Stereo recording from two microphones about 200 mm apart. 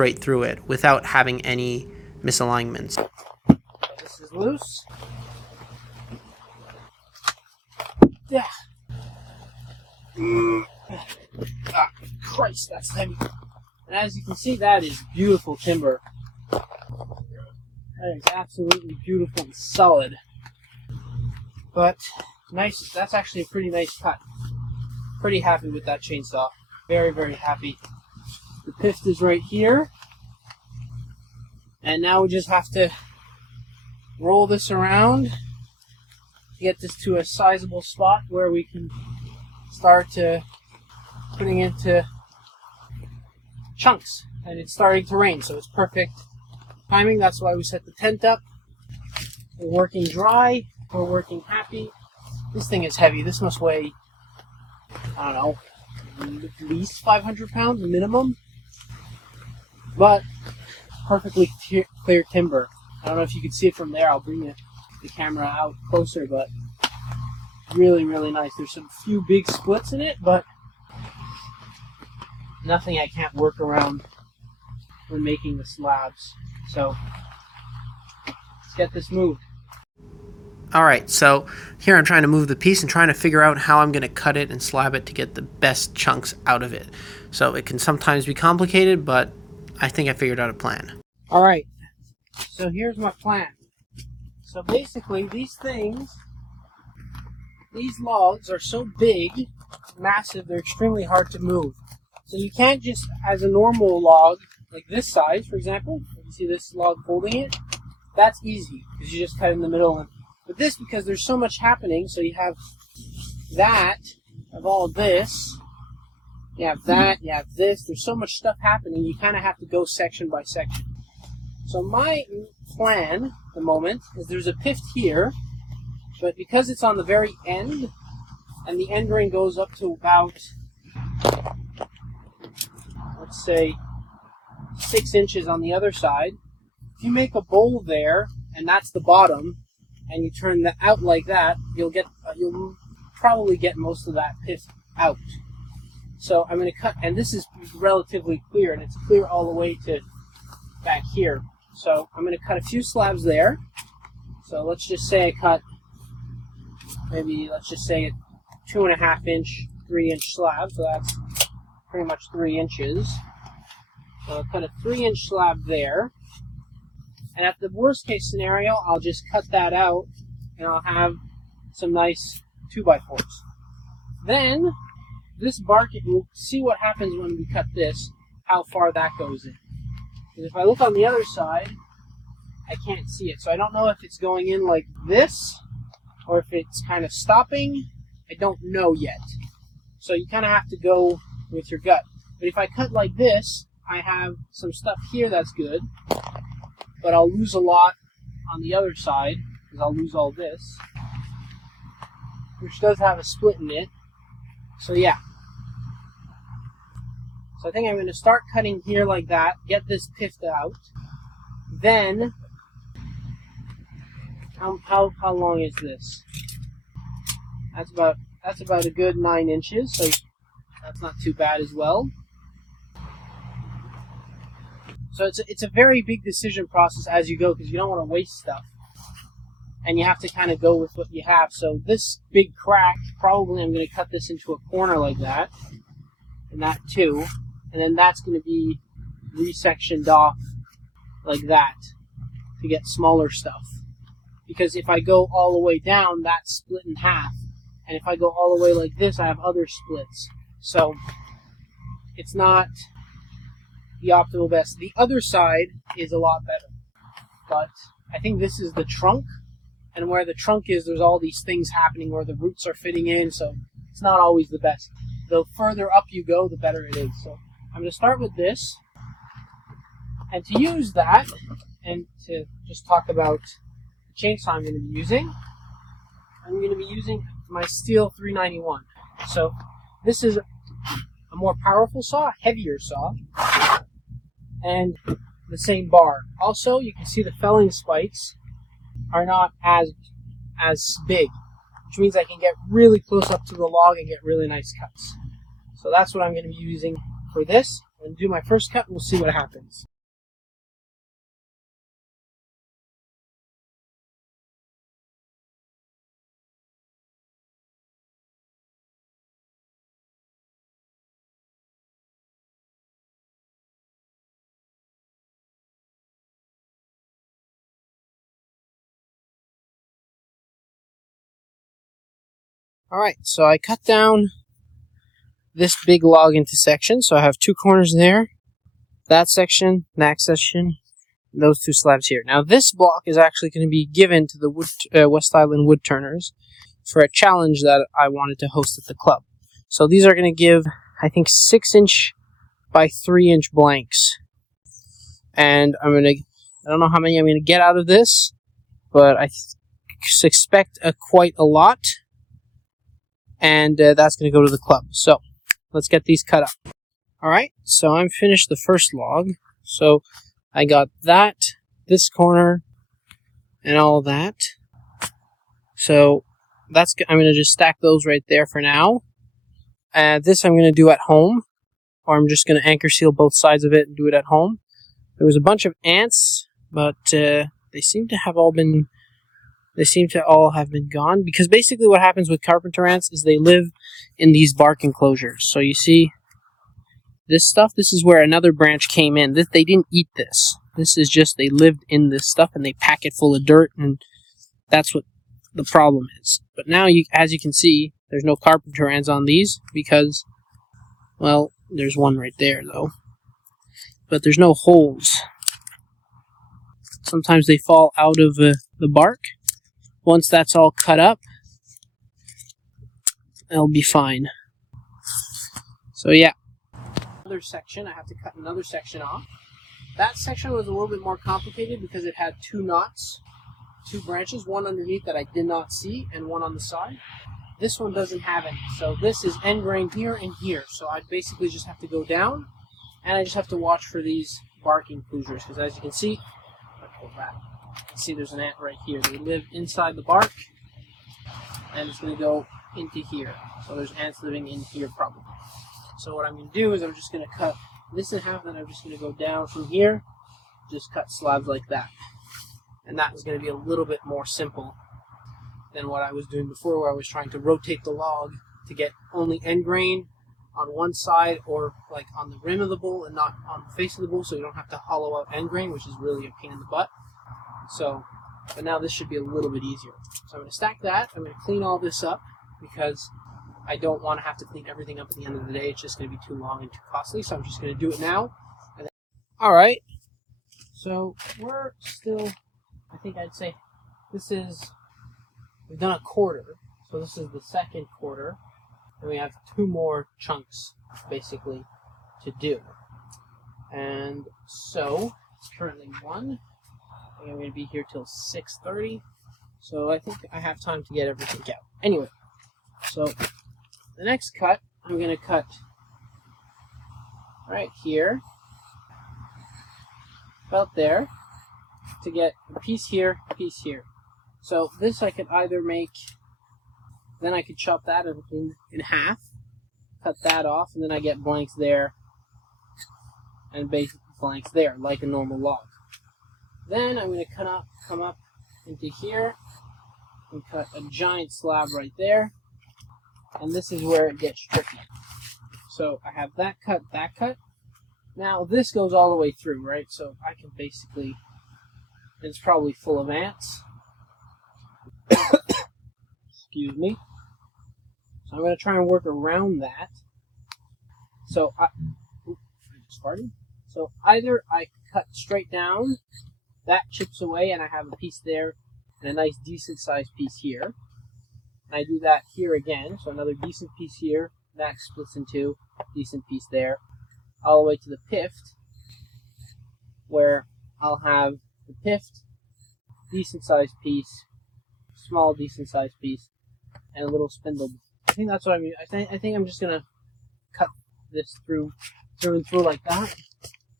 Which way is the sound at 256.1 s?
30° right (ahead or behind).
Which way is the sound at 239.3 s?
20° right (ahead or behind).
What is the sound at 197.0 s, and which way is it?
Speech, 40° right (ahead or behind).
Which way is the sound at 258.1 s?
40° right (ahead or behind).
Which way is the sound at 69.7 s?
25° right (ahead or behind).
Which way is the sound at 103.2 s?
20° right (ahead or behind).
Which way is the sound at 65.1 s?
30° right (ahead or behind).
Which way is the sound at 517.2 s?
50° right (ahead or behind).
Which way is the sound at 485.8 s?
25° right (ahead or behind).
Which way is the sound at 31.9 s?
40° right (ahead or behind).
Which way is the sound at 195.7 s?
25° right (ahead or behind).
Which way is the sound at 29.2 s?
35° right (ahead or behind).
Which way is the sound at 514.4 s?
45° right (ahead or behind).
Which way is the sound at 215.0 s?
25° right (ahead or behind).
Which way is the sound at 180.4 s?
20° right (ahead or behind).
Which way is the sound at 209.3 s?
25° right (ahead or behind).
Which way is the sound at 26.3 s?
30° right (ahead or behind).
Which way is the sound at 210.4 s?
25° right (ahead or behind).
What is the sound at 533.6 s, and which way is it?
Speech, 50° right (ahead or behind).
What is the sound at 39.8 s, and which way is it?
Speech, 40° right (ahead or behind).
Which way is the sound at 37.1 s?
40° right (ahead or behind).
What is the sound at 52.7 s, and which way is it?
Speech, 40° right (ahead or behind).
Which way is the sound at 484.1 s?
25° right (ahead or behind).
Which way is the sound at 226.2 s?
45° right (ahead or behind).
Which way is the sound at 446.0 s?
25° right (ahead or behind).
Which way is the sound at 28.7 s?
45° right (ahead or behind).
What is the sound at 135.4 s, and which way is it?
Speech, 20° right (ahead or behind).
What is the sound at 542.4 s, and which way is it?
Speech, 40° right (ahead or behind).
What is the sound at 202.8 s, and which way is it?
Speech, 15° right (ahead or behind).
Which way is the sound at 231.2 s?
35° right (ahead or behind).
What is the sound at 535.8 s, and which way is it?
Speech, 55° right (ahead or behind).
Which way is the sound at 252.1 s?
45° right (ahead or behind).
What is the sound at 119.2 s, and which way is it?
Speech, 40° right (ahead or behind).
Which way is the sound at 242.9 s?
30° right (ahead or behind).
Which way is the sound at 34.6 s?
45° right (ahead or behind).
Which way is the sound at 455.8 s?
25° right (ahead or behind).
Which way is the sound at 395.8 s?
5° right (ahead or behind).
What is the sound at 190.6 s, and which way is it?
Speech, 35° right (ahead or behind).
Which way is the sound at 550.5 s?
Centre (ahead or behind).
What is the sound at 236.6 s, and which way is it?
Speech, 25° right (ahead or behind).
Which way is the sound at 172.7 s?
35° right (ahead or behind).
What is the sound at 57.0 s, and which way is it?
Speech, 30° right (ahead or behind).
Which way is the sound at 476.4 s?
15° right (ahead or behind).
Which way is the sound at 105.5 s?
35° right (ahead or behind).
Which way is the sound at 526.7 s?
30° right (ahead or behind).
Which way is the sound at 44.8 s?
40° right (ahead or behind).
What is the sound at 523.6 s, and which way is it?
Speech, 40° right (ahead or behind).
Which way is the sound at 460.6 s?
20° right (ahead or behind).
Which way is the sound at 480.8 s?
40° right (ahead or behind).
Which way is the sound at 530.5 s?
40° right (ahead or behind).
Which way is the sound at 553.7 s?
30° right (ahead or behind).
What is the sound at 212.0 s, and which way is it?
Speech, 25° right (ahead or behind).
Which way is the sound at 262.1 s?
25° right (ahead or behind).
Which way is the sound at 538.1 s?
40° right (ahead or behind).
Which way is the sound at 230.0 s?
45° right (ahead or behind).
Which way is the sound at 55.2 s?
35° right (ahead or behind).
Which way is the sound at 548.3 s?
55° right (ahead or behind).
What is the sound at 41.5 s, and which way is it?
Speech, 35° right (ahead or behind).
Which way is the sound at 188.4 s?
45° right (ahead or behind).